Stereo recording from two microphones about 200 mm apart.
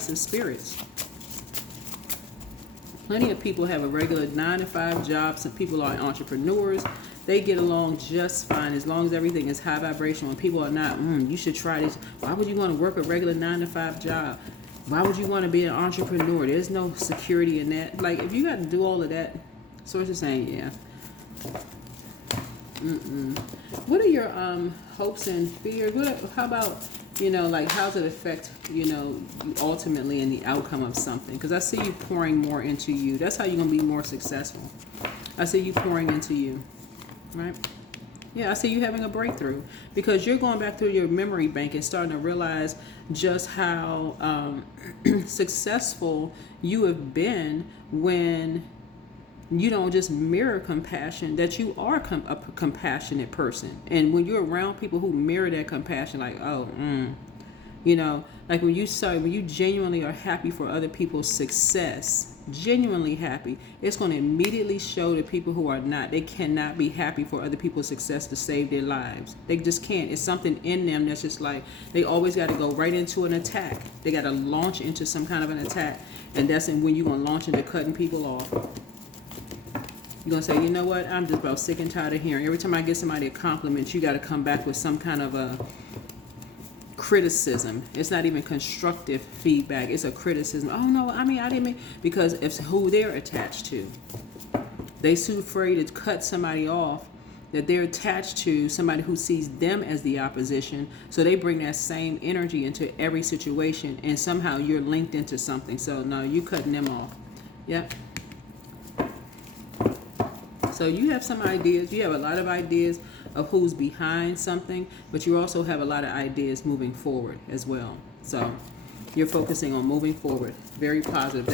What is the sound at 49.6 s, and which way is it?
Speech, 60° left (ahead or behind).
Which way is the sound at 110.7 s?
60° left (ahead or behind).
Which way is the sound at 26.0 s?
55° left (ahead or behind).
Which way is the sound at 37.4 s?
60° left (ahead or behind).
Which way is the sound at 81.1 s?
60° left (ahead or behind).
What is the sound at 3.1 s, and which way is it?
Speech, 60° left (ahead or behind).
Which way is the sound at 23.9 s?
55° left (ahead or behind).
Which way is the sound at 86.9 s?
60° left (ahead or behind).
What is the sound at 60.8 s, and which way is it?
Speech, 60° left (ahead or behind).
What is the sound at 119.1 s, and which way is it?
Speech, 60° left (ahead or behind).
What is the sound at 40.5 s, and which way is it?
Speech, 60° left (ahead or behind).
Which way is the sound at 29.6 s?
60° left (ahead or behind).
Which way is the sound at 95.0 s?
60° left (ahead or behind).